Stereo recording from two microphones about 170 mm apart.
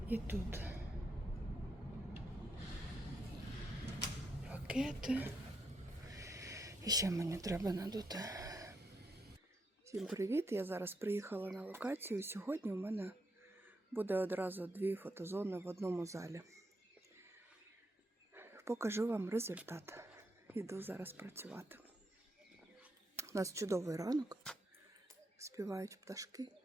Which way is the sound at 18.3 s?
15° right (ahead or behind).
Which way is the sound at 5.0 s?
10° right (ahead or behind).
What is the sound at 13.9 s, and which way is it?
Speech, 10° right (ahead or behind).